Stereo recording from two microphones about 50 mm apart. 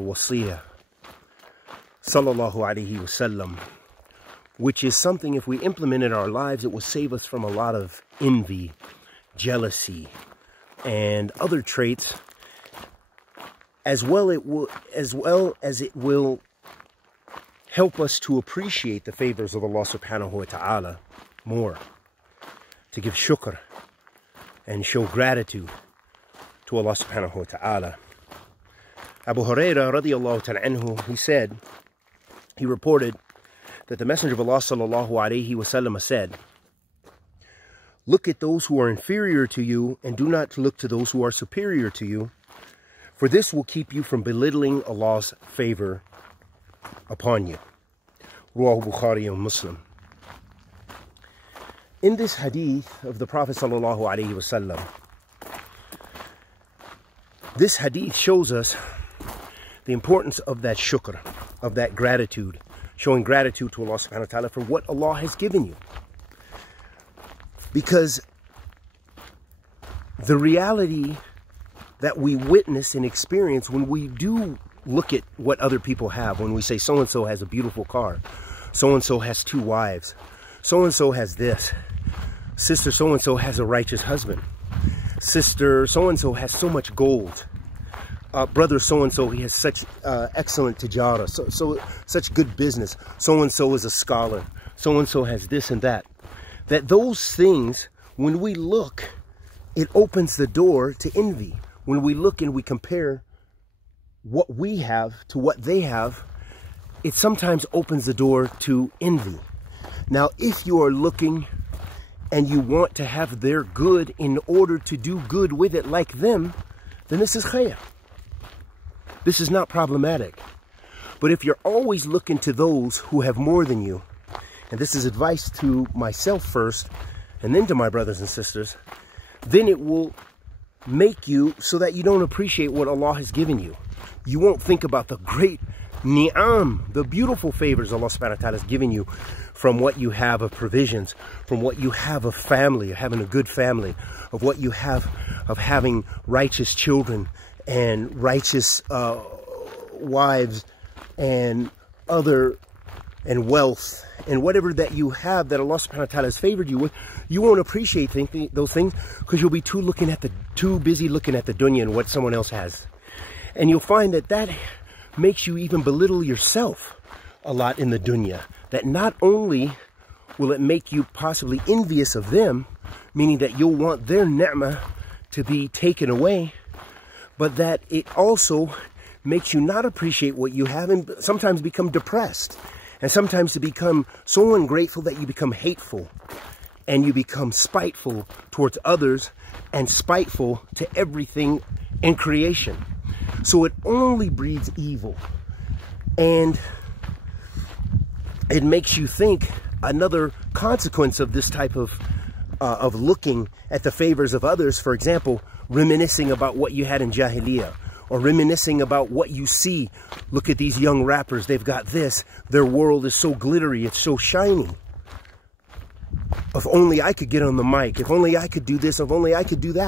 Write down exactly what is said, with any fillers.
wasiyah sallallahu alaihi wasallam, which is something if we implement in our lives, it will save us from a lot of envy, jealousy, and other traits, as well it will as well as it will help us to appreciate the favors of Allah subhanahu wa ta'ala more, to give shukr and show gratitude to Allah subhanahu wa ta'ala. Abu Hurairah radiallahu ta'ala anhu, he said, he reported that the Messenger of Allah sallallahu alayhi wa sallam said, look at those who are inferior to you and do not look to those who are superior to you, for this will keep you from belittling Allah's favor upon you. Ruwahu Bukhari and Muslim. In this hadith of the Prophet sallallahu alayhi wa sallam, this hadith shows us the importance of that shukr, of that gratitude, showing gratitude to Allah subhanahu wa ta'ala for what Allah has given you. Because the reality that we witness and experience when we do look at what other people have, when we say so-and-so has a beautiful car, so-and-so has two wives, so-and-so has this, sister so-and-so has a righteous husband, sister so-and-so has so much gold, uh, brother so-and-so, he has such uh, excellent tijara, so, so, such good business, so-and-so is a scholar, so-and-so has this and that. That those things, when we look, it opens the door to envy. When we look and we compare what we have to what they have, it sometimes opens the door to envy. Now, if you are looking and you want to have their good in order to do good with it like them, then this is khayr. This is not problematic. But if you're always looking to those who have more than you, and this is advice to myself first, and then to my brothers and sisters, then it will make you so that you don't appreciate what Allah has given you. You won't think about the great ni'am, the beautiful favors Allah subhanahu wa ta'ala has given you from what you have of provisions, from what you have of family, of having a good family, of what you have of having righteous children and righteous uh, wives and other and wealth and whatever that you have that Allah subhanahu wa ta'ala has favored you with. You won't appreciate think, those things because you'll be too looking at the too busy looking at the dunya and what someone else has. And you'll find that that makes you even belittle yourself a lot in the dunya. That not only will it make you possibly envious of them, meaning that you'll want their ni'mah to be taken away, but that it also makes you not appreciate what you have and sometimes become depressed. And sometimes to become so ungrateful that you become hateful and you become spiteful towards others and spiteful to everything in creation. So it only breeds evil, and it makes you think another consequence of this type of uh, of looking at the favors of others, for example, reminiscing about what you had in Jahiliyyah, or reminiscing about what you see. Look at these young rappers, they've got this, their world is so glittery, it's so shiny. If only I could get on the mic, if only I could do this, if only I could do that.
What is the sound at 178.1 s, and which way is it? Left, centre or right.
Speech, left.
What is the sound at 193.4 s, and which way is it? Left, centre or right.
Speech, left.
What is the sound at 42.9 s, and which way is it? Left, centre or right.
Speech, left.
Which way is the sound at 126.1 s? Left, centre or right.
Left.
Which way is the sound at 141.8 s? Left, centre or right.
Left.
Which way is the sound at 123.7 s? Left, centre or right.
Left.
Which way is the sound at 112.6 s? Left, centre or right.
Left.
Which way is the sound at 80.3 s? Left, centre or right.
Left.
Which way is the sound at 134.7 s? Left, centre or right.
Left.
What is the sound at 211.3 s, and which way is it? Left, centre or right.
Speech, left.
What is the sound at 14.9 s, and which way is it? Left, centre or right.
Speech, left.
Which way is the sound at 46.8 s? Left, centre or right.
Left.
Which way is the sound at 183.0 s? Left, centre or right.
Left.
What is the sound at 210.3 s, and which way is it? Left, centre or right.
Speech, left.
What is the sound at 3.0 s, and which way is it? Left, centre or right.
Walk, left.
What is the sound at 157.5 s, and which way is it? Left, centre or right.
Speech, left.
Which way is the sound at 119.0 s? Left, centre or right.
Left.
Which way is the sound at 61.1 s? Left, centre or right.
Left.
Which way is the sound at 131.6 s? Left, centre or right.
Left.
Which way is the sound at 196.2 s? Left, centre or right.
Left.